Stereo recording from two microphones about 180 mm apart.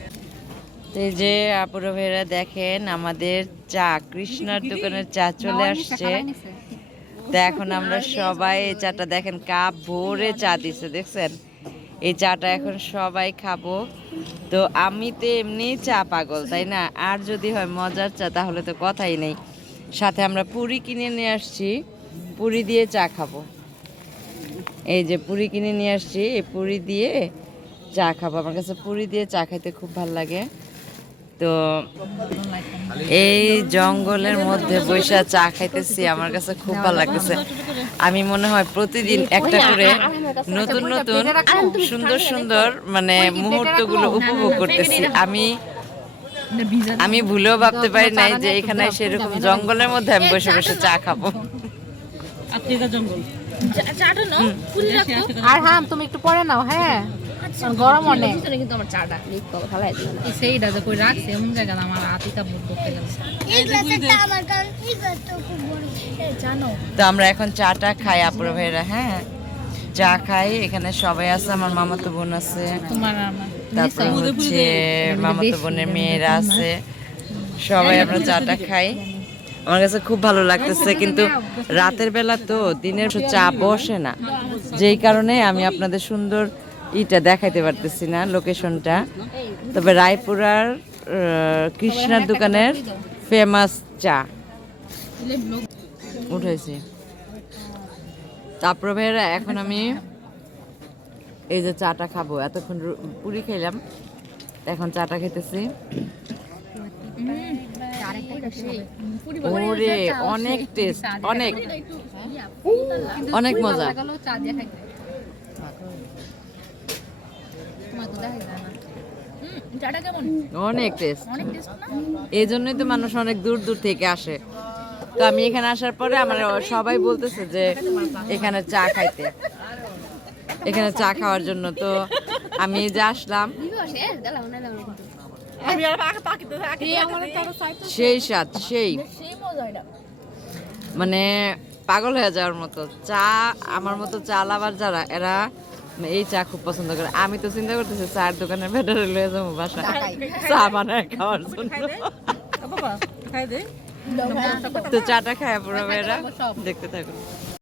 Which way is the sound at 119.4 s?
70° left (ahead or behind).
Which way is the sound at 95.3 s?
65° left (ahead or behind).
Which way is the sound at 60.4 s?
85° right.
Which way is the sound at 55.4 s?
20° right (ahead or behind).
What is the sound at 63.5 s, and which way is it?
Speech, 65° right (ahead or behind).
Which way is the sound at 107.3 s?
55° left (ahead or behind).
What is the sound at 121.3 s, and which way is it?
Speech, 70° left (ahead or behind).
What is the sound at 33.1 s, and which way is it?
Speech, 5° right (ahead or behind).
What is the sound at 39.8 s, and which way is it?
Speech, 35° left (ahead or behind).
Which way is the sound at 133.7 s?
55° left (ahead or behind).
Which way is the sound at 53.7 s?
80° right.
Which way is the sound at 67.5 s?
5° right (ahead or behind).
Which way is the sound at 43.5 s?
25° right (ahead or behind).